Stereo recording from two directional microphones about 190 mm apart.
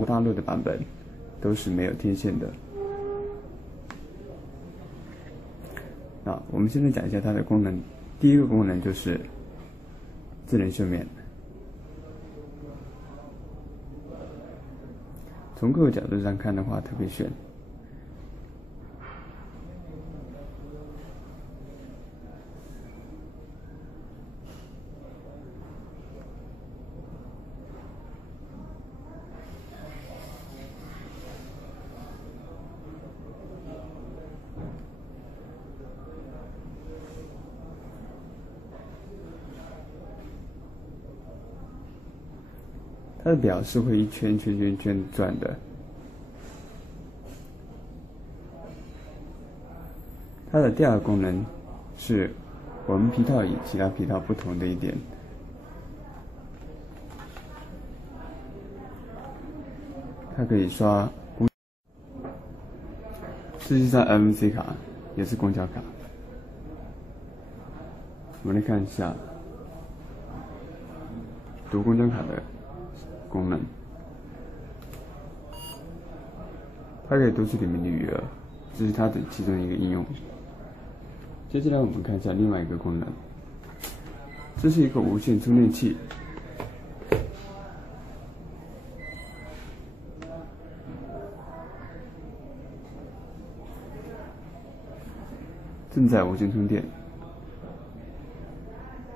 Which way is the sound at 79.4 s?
15° left (ahead or behind).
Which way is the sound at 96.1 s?
10° left (ahead or behind).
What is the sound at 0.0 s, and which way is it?
Speech, 15° left (ahead or behind).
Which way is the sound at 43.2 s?
15° left (ahead or behind).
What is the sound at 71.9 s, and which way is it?
Speech, 15° left (ahead or behind).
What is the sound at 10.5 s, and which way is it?
Speech, 15° left (ahead or behind).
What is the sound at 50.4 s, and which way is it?
Speech, 15° left (ahead or behind).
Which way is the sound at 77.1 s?
15° left (ahead or behind).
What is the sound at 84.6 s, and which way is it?
A man's voice, 10° left (ahead or behind).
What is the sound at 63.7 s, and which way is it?
Speech, 15° left (ahead or behind).